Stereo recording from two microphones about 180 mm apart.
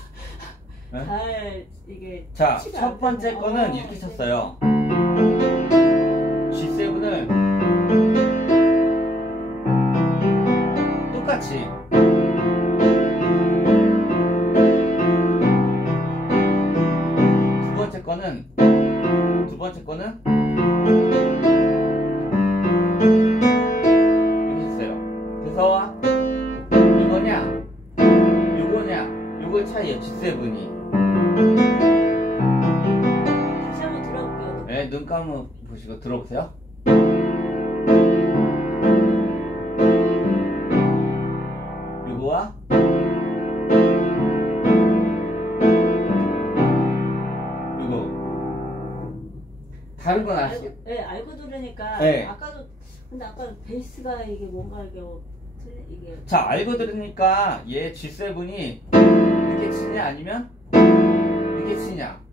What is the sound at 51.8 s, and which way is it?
A man's voice, 55° left (ahead or behind).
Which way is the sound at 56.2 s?
55° left (ahead or behind).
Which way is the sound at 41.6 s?
50° left (ahead or behind).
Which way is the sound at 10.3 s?
50° left (ahead or behind).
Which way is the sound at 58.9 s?
45° left (ahead or behind).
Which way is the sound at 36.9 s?
45° left (ahead or behind).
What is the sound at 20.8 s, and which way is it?
Music, 50° left (ahead or behind).